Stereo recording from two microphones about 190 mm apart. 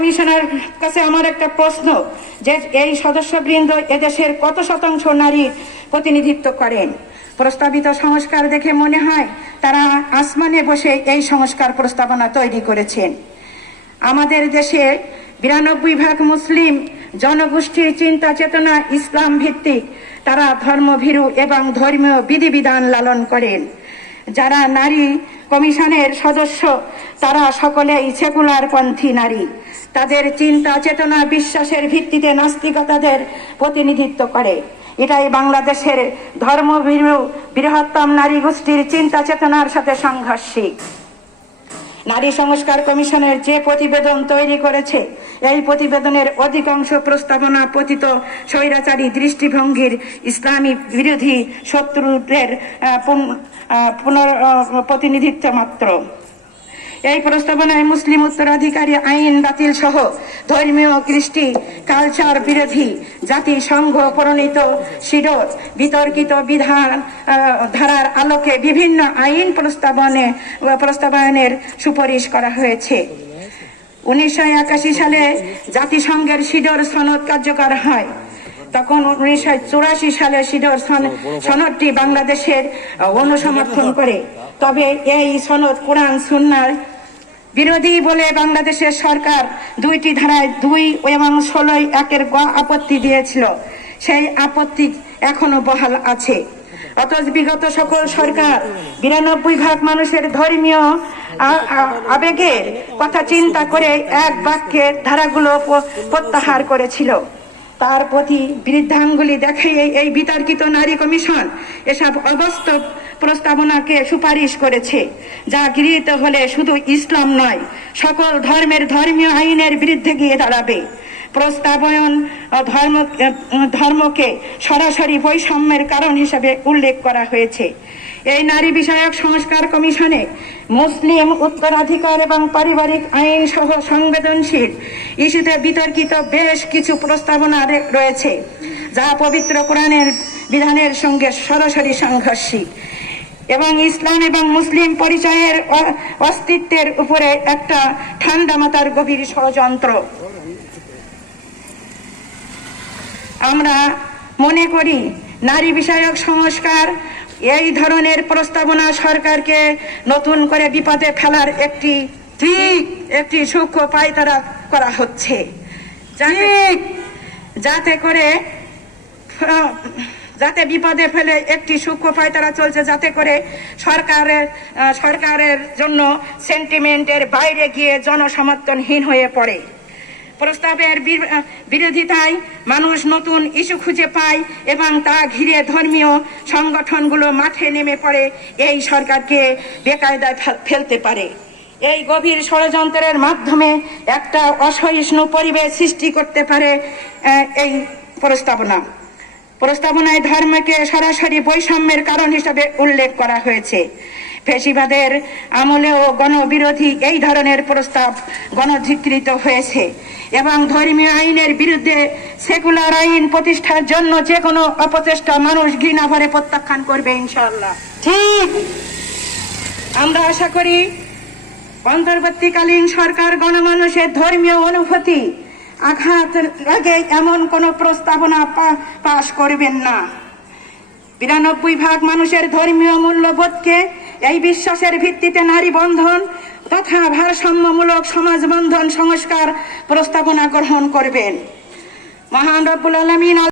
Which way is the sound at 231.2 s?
50° left (ahead or behind).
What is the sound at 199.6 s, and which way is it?
A woman's voice, 55° left (ahead or behind).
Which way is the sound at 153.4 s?
50° left (ahead or behind).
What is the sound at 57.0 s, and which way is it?
A woman's voice, 45° left (ahead or behind).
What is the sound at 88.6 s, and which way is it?
A man's voice, 55° left (ahead or behind).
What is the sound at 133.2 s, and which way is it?
Wind chime, 50° left (ahead or behind).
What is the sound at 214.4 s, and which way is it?
Speech, 30° left (ahead or behind).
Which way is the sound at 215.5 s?
60° left (ahead or behind).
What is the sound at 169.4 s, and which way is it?
A man's voice, 60° left (ahead or behind).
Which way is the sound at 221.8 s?
55° left (ahead or behind).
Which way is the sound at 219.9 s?
45° left (ahead or behind).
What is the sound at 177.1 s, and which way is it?
A man's voice, 35° left (ahead or behind).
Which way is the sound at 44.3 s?
15° left (ahead or behind).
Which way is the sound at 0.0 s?
45° left (ahead or behind).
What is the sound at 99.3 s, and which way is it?
A woman's voice, 20° left (ahead or behind).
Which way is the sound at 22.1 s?
65° left (ahead or behind).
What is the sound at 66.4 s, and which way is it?
Speech, 60° left (ahead or behind).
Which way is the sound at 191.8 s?
30° left (ahead or behind).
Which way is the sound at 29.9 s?
55° left (ahead or behind).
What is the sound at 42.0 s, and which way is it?
A woman's voice, 30° left (ahead or behind).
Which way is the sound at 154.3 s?
60° left (ahead or behind).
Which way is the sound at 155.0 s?
55° left (ahead or behind).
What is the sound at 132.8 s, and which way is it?
Speech, 25° left (ahead or behind).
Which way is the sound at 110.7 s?
55° left (ahead or behind).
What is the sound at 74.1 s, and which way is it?
A woman's voice, 60° left (ahead or behind).